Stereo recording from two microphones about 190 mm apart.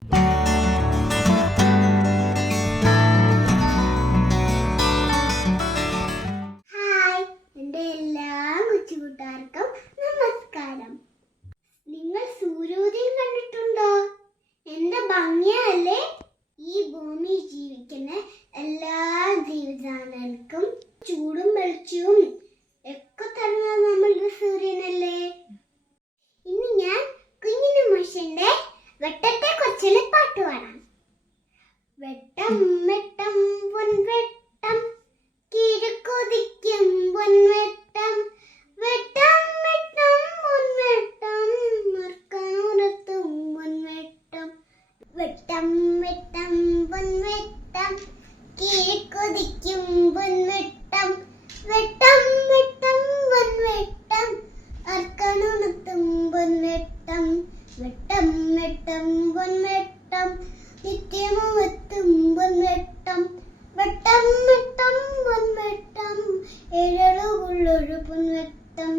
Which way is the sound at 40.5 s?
15° left (ahead or behind).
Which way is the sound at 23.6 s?
15° left (ahead or behind).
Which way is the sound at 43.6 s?
15° left (ahead or behind).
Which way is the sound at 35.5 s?
10° left (ahead or behind).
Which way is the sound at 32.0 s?
10° left (ahead or behind).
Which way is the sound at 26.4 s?
10° left (ahead or behind).